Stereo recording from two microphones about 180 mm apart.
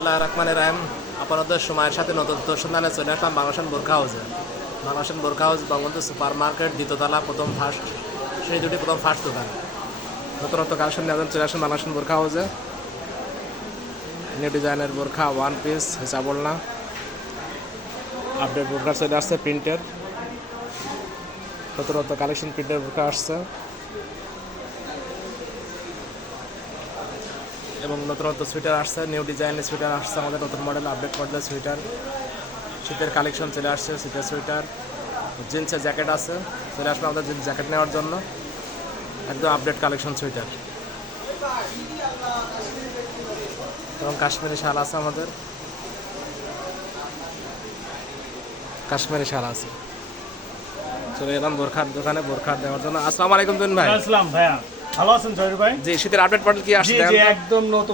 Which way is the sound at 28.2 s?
15° left (ahead or behind).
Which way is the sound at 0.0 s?
20° left (ahead or behind).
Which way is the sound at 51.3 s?
5° left (ahead or behind).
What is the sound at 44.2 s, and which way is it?
Speech, 20° left (ahead or behind).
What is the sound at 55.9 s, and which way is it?
Speech, 5° left (ahead or behind).